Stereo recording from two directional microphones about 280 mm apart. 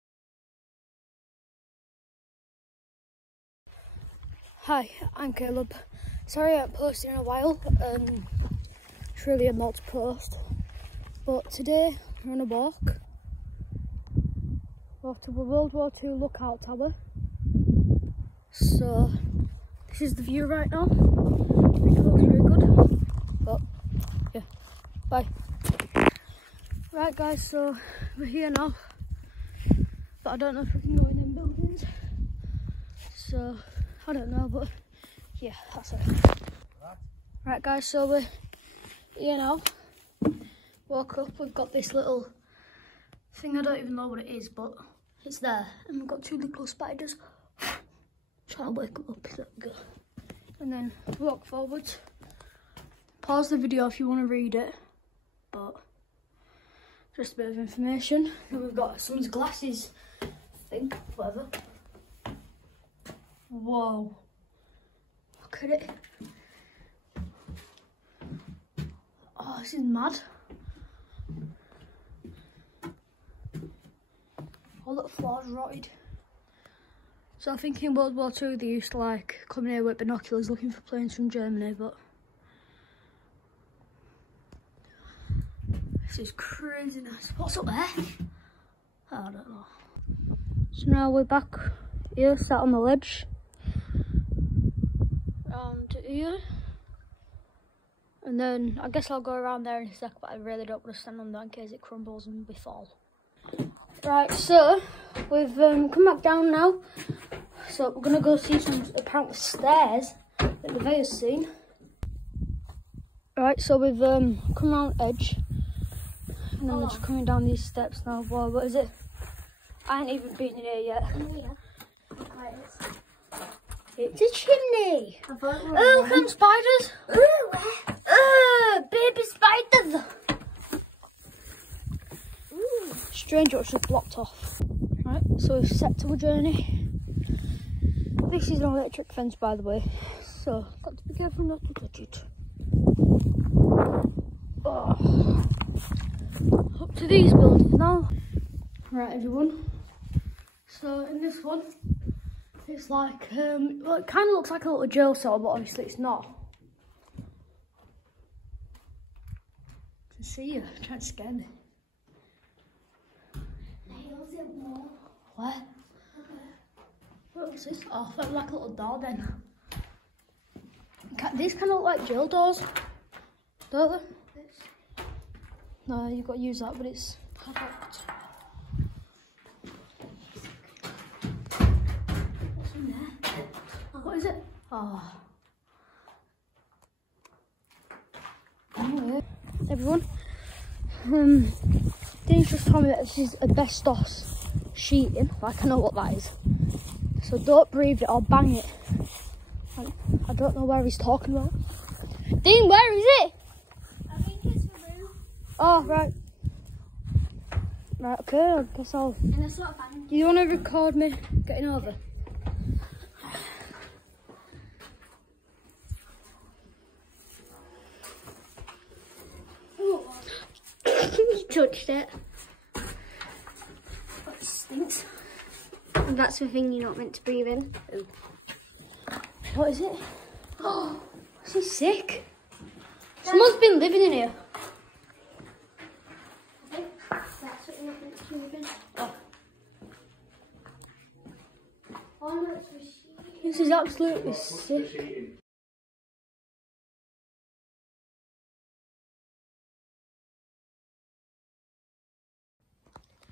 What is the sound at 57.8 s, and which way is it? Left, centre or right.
Speech, centre.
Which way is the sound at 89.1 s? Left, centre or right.
Centre.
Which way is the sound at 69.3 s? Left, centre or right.
Centre.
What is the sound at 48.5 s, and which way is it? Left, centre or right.
Speech, centre.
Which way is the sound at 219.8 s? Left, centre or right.
Centre.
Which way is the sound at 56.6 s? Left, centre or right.
Centre.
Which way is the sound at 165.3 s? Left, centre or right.
Centre.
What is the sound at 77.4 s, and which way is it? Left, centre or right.
Speech, centre.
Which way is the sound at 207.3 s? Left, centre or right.
Centre.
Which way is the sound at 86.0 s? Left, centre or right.
Centre.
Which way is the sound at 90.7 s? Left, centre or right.
Centre.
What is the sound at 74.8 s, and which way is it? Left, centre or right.
Speech, centre.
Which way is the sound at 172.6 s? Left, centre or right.
Left.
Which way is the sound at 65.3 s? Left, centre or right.
Centre.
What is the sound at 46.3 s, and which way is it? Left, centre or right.
Speech, centre.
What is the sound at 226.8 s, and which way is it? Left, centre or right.
Speech, right.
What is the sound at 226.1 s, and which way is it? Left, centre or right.
Speech, centre.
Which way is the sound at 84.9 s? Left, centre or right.
Centre.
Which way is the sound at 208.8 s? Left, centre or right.
Centre.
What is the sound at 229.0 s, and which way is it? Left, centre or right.
Dog, centre.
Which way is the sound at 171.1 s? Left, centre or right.
Centre.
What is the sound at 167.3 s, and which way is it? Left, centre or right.
A woman's voice, centre.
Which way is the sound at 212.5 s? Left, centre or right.
Centre.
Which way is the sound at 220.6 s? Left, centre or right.
Centre.